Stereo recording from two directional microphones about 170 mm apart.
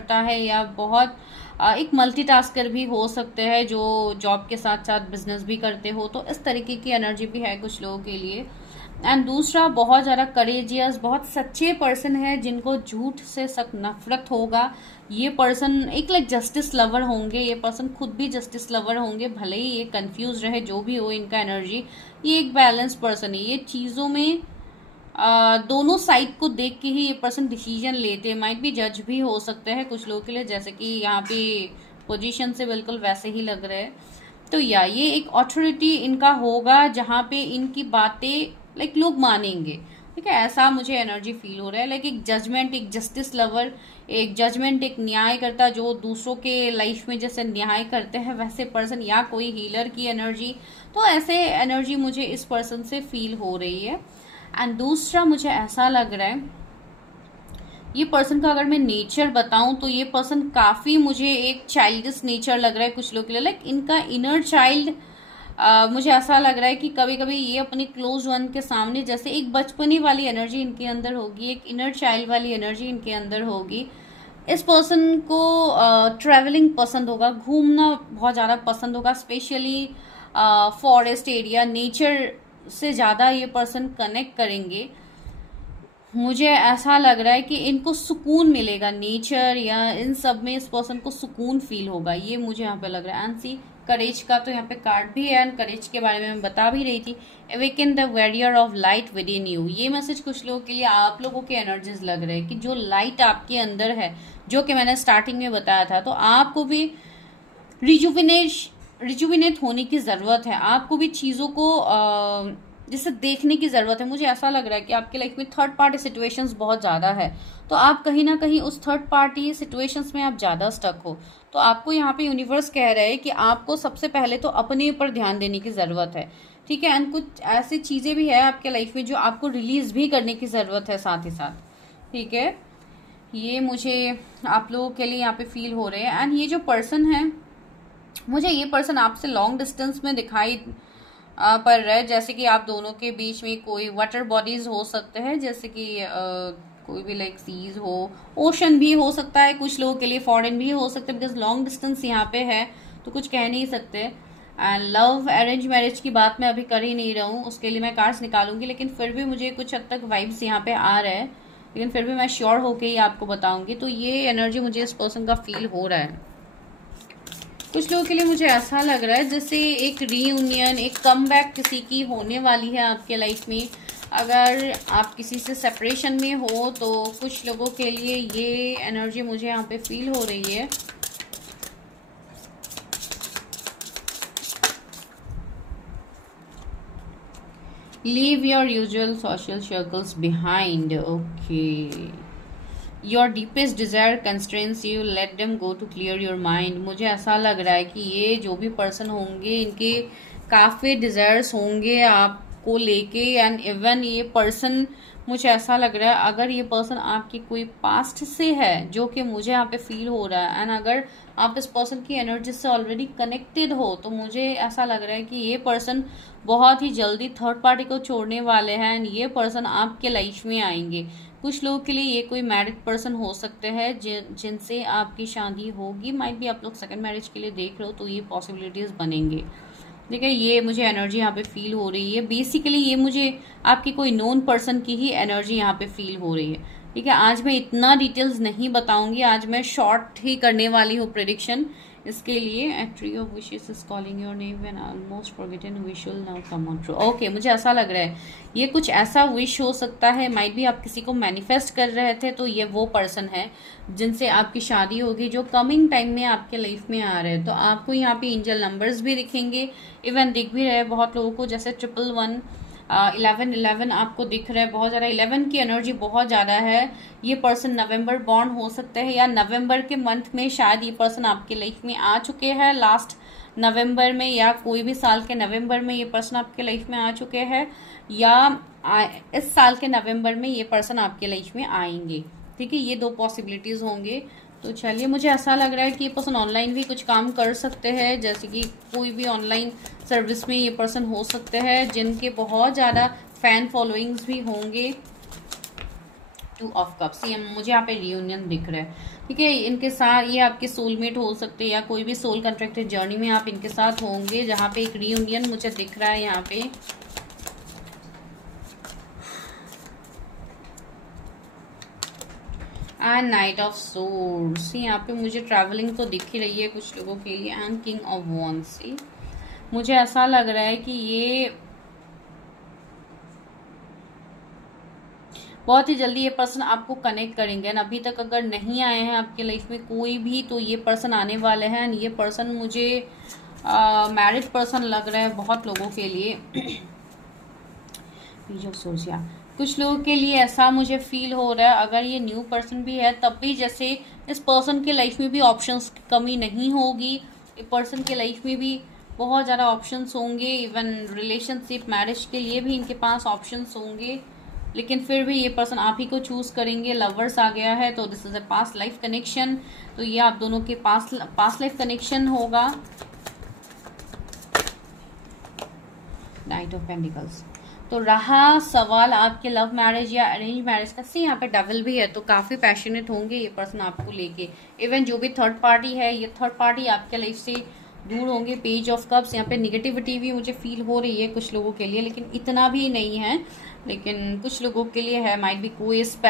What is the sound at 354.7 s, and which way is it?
A woman's voice, 40° left (ahead or behind).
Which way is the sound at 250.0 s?
45° left (ahead or behind).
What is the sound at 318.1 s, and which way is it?
A woman's voice, 45° left (ahead or behind).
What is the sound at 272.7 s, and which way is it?
A woman's voice, 40° left (ahead or behind).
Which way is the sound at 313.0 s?
50° left (ahead or behind).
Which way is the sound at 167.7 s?
45° left (ahead or behind).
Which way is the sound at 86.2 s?
40° left (ahead or behind).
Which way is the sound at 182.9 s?
25° left (ahead or behind).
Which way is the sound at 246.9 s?
40° left (ahead or behind).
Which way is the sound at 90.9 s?
40° left (ahead or behind).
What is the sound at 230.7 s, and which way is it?
A woman's voice, 35° left (ahead or behind).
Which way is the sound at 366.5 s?
45° left (ahead or behind).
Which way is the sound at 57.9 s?
35° left (ahead or behind).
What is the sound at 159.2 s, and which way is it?
A woman's voice, 40° left (ahead or behind).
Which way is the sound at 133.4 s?
30° left (ahead or behind).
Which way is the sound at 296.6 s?
40° left (ahead or behind).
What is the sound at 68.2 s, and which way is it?
A woman's voice, 35° left (ahead or behind).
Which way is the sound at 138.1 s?
25° left (ahead or behind).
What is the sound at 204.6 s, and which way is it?
A woman's voice, 35° left (ahead or behind).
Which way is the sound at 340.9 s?
40° left (ahead or behind).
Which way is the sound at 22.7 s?
35° left (ahead or behind).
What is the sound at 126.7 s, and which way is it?
A woman's voice, 45° left (ahead or behind).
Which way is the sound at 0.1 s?
40° left (ahead or behind).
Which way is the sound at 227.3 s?
35° left (ahead or behind).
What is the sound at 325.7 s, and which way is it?
A woman's voice, 35° left (ahead or behind).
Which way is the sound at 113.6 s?
45° left (ahead or behind).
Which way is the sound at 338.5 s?
35° left (ahead or behind).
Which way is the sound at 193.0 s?
40° left (ahead or behind).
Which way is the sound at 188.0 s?
45° left (ahead or behind).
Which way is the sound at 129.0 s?
35° left (ahead or behind).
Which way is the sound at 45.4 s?
40° left (ahead or behind).